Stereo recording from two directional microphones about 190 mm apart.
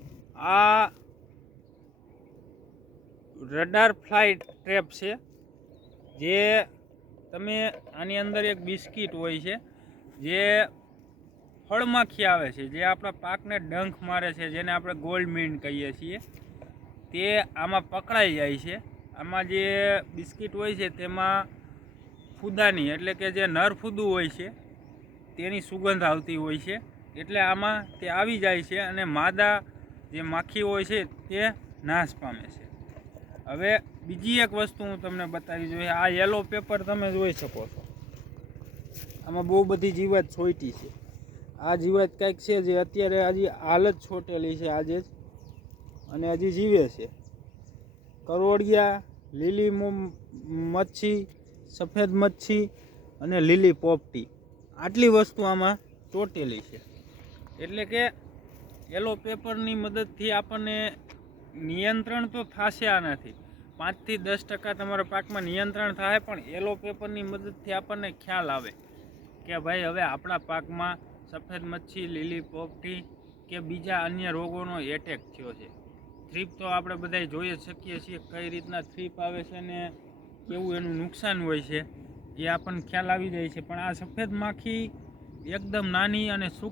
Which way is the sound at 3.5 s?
5° left (ahead or behind).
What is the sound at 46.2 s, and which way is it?
Speech, 30° left (ahead or behind).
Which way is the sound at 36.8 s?
20° left (ahead or behind).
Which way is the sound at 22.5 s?
Centre (ahead or behind).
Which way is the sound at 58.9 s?
15° left (ahead or behind).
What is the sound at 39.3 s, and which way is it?
Speech, 30° left (ahead or behind).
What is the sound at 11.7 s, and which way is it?
Speech, 5° left (ahead or behind).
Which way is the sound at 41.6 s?
25° left (ahead or behind).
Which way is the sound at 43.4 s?
30° left (ahead or behind).